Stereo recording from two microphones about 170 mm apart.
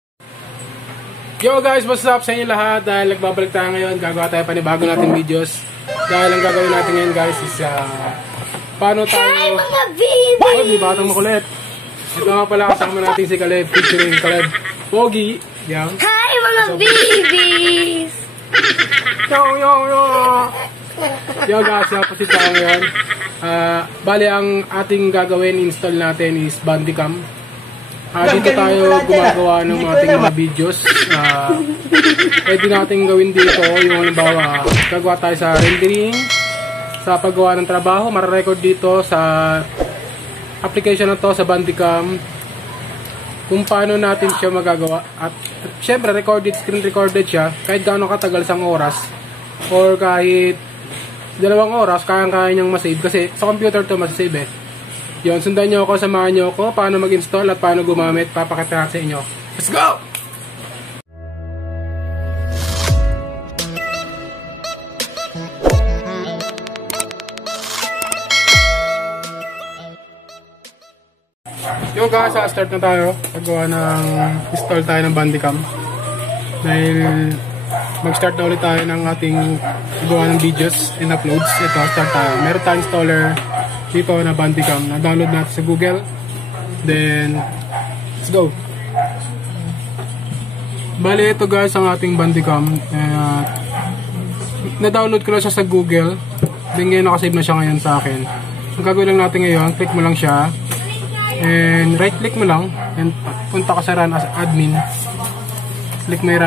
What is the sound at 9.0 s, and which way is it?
A woman's voice, 35° left (ahead or behind).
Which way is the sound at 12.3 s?
5° left (ahead or behind).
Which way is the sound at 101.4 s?
5° left (ahead or behind).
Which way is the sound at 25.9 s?
5° right (ahead or behind).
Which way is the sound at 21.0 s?
25° left (ahead or behind).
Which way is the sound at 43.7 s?
5° right (ahead or behind).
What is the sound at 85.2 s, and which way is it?
Speech, centre (ahead or behind).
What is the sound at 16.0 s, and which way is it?
Speech, 15° left (ahead or behind).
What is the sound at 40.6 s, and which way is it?
Speech, 5° right (ahead or behind).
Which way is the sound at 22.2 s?
Centre (ahead or behind).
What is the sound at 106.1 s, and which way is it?
Speech, centre (ahead or behind).